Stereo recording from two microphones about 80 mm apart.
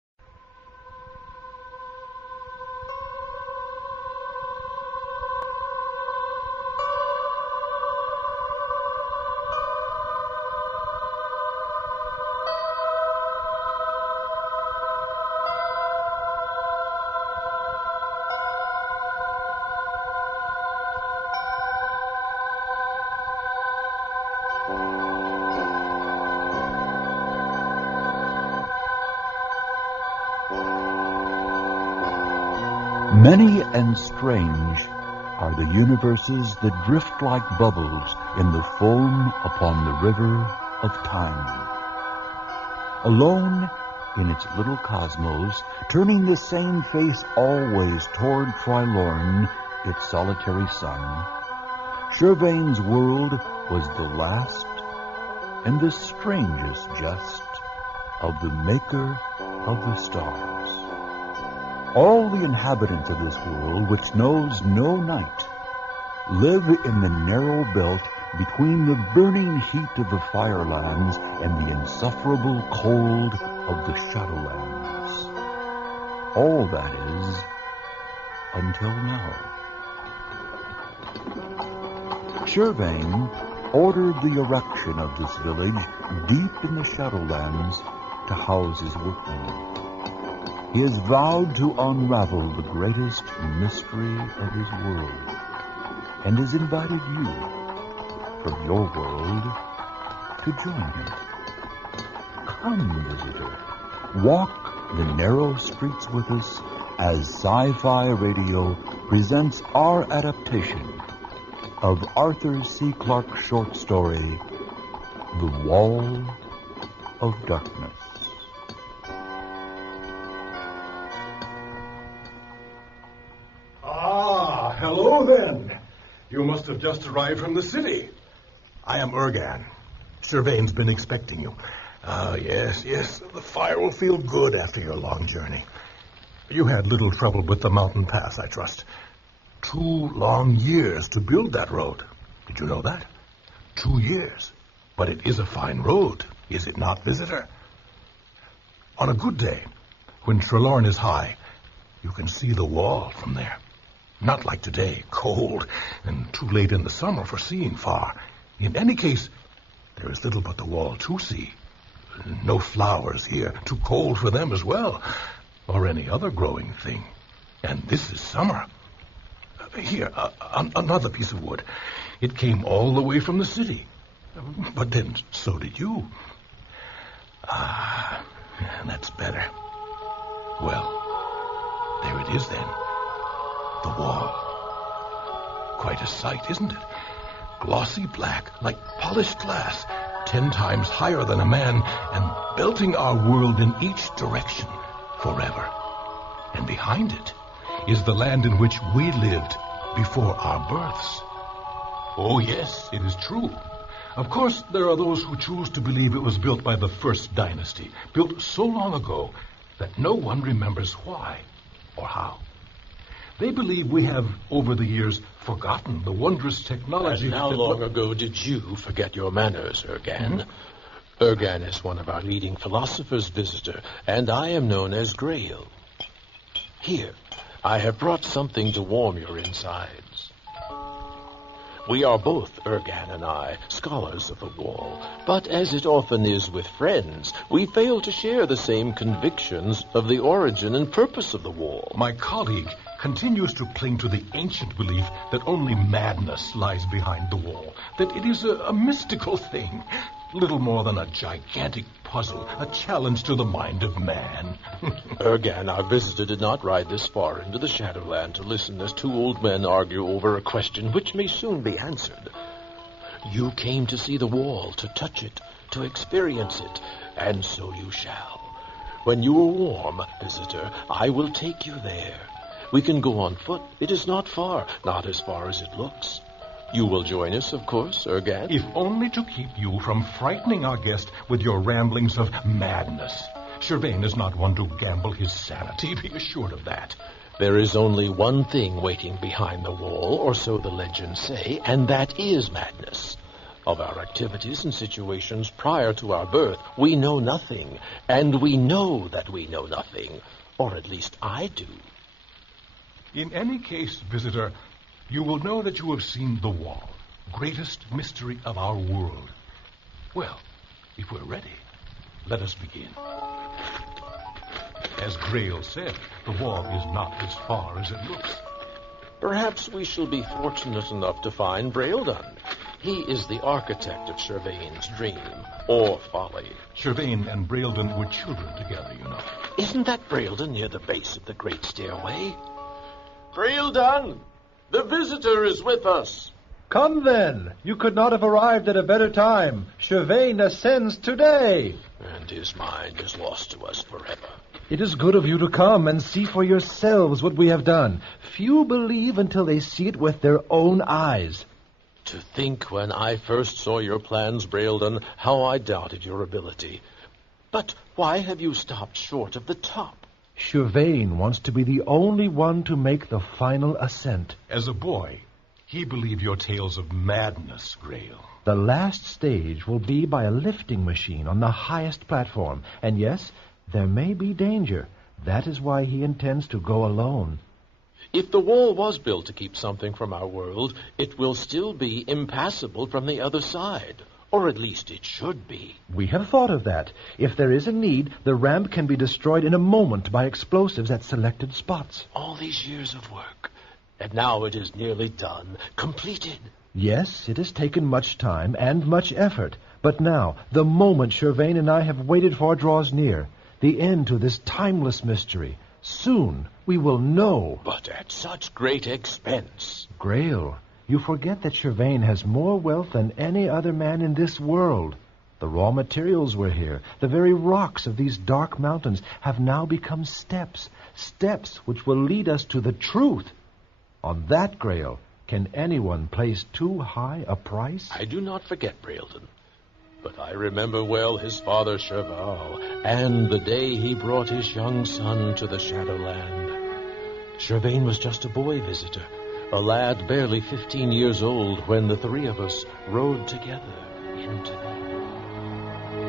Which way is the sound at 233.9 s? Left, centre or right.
Left.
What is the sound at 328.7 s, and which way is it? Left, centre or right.
Music, left.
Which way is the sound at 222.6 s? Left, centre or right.
Left.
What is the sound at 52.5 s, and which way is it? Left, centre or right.
Speech, left.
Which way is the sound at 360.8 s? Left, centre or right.
Left.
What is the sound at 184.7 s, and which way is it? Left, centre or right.
Music, left.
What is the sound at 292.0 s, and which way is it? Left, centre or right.
Speech, left.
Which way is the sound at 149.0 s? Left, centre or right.
Left.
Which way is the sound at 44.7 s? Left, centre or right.
Left.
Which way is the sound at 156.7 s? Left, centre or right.
Left.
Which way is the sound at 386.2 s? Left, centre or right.
Left.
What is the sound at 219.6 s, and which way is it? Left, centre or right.
Speech, right.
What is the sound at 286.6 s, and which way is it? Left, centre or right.
Speech, left.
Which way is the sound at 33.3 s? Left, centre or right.
Left.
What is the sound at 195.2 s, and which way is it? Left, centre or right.
Music, left.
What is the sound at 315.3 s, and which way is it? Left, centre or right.
Speech, left.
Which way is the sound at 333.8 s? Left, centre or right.
Left.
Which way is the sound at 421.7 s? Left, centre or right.
Left.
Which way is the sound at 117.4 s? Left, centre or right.
Left.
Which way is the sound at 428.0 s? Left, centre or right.
Left.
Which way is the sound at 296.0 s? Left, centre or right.
Left.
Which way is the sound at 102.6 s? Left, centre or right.
Left.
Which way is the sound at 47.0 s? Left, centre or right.
Left.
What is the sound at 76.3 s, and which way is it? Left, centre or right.
Speech, left.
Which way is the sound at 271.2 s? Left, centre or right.
Right.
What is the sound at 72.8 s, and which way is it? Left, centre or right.
Speech, left.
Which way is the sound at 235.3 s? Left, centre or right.
Centre.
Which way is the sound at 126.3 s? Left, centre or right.
Left.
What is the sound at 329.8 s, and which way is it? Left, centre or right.
Speech, centre.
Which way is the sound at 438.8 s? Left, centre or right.
Left.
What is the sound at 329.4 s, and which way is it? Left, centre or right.
Music, right.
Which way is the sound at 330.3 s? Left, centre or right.
Left.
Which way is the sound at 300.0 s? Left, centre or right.
Left.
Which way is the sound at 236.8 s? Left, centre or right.
Right.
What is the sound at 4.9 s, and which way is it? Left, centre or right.
Music, left.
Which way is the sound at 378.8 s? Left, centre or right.
Centre.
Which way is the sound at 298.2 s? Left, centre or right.
Left.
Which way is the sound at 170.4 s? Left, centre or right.
Left.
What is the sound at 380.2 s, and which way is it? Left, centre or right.
A man's voice, left.